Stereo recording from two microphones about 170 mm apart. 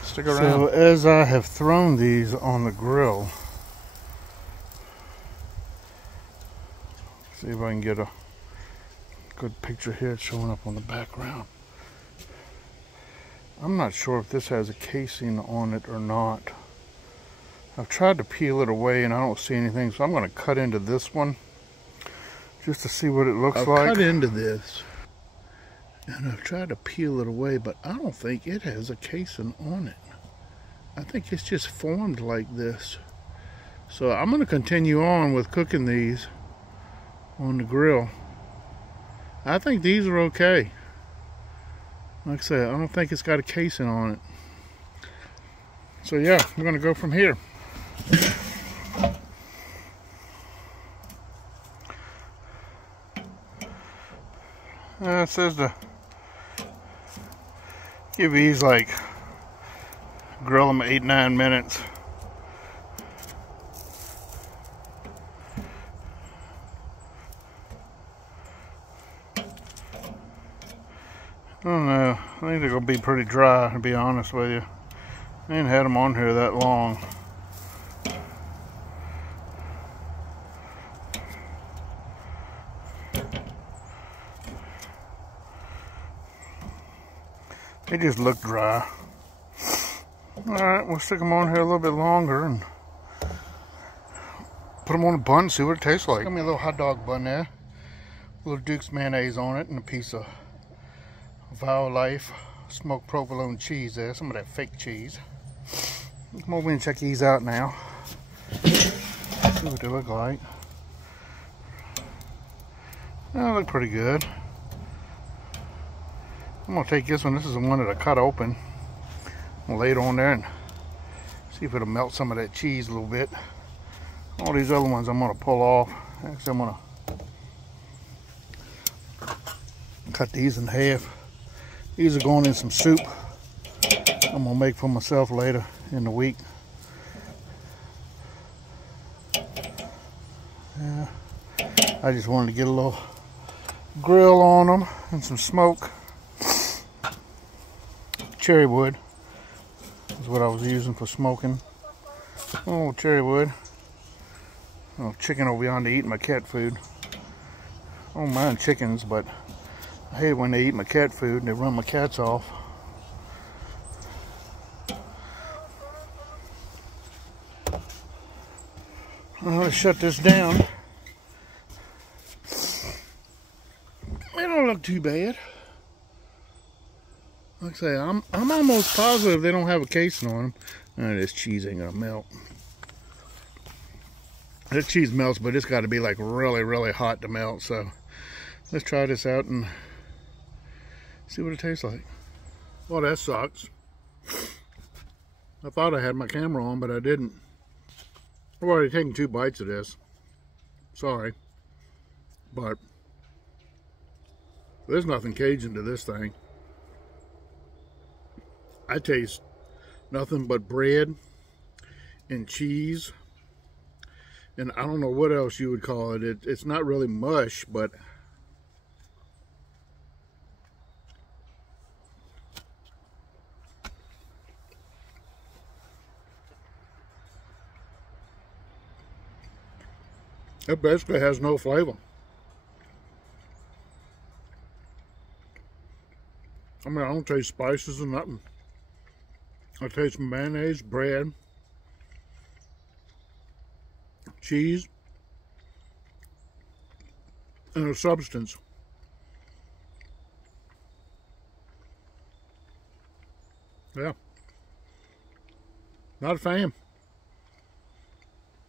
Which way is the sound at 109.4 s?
35° right (ahead or behind).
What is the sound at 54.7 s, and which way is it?
Speech, 10° right (ahead or behind).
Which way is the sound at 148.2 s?
30° right (ahead or behind).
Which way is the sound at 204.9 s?
5° left (ahead or behind).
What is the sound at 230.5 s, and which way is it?
Speech, centre (ahead or behind).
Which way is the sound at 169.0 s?
30° right (ahead or behind).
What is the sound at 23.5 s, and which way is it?
Speech, 10° right (ahead or behind).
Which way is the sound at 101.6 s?
5° right (ahead or behind).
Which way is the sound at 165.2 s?
20° right (ahead or behind).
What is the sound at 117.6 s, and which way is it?
Speech, 5° right (ahead or behind).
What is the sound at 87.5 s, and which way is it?
Speech, 15° right (ahead or behind).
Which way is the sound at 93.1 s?
25° right (ahead or behind).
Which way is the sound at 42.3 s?
5° right (ahead or behind).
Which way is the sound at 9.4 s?
5° right (ahead or behind).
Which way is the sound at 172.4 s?
15° right (ahead or behind).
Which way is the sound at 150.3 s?
20° right (ahead or behind).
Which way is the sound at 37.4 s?
Centre (ahead or behind).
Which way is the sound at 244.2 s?
Centre (ahead or behind).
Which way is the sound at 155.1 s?
15° right (ahead or behind).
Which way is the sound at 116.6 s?
5° right (ahead or behind).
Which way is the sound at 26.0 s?
Centre (ahead or behind).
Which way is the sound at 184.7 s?
5° right (ahead or behind).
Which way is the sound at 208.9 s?
Centre (ahead or behind).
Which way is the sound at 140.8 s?
15° right (ahead or behind).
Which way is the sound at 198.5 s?
5° left (ahead or behind).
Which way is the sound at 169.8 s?
35° right (ahead or behind).